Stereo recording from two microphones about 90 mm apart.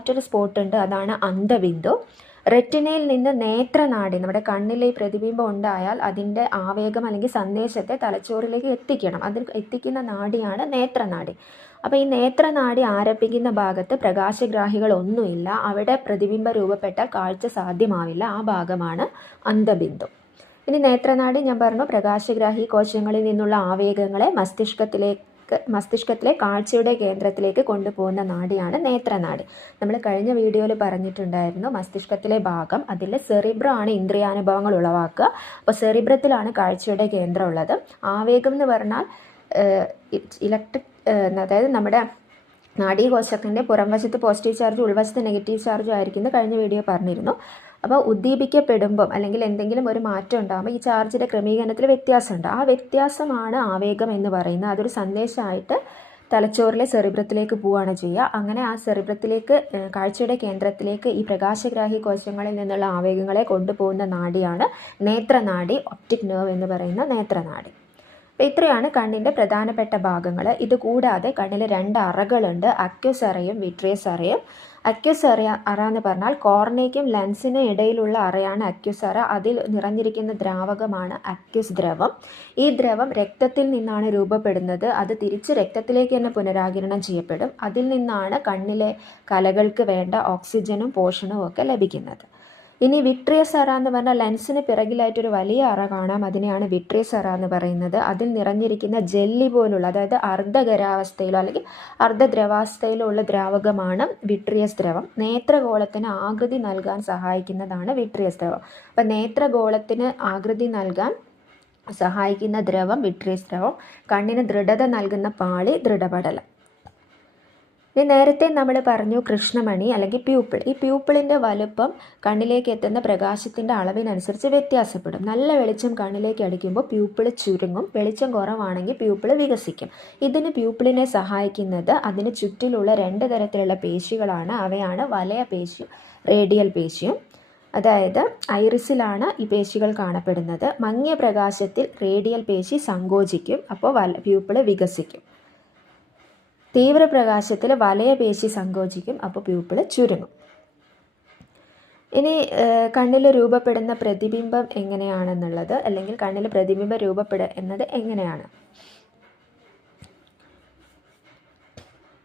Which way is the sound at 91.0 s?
30° left (ahead or behind).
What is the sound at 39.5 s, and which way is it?
A woman's voice, 35° left (ahead or behind).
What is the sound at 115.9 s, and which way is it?
A woman's voice, 35° left (ahead or behind).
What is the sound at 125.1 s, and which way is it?
A woman's voice, 45° left (ahead or behind).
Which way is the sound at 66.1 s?
35° left (ahead or behind).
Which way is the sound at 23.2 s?
20° left (ahead or behind).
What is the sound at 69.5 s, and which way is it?
A woman's voice, 30° left (ahead or behind).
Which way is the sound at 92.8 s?
30° left (ahead or behind).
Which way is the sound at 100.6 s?
40° left (ahead or behind).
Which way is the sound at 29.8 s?
25° left (ahead or behind).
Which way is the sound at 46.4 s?
35° left (ahead or behind).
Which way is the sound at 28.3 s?
30° left (ahead or behind).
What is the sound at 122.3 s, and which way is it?
A woman's voice, 65° left (ahead or behind).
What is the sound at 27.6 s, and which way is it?
Speech, 15° left (ahead or behind).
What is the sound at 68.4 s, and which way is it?
A woman's voice, 25° left (ahead or behind).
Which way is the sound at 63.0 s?
20° left (ahead or behind).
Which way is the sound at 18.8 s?
20° left (ahead or behind).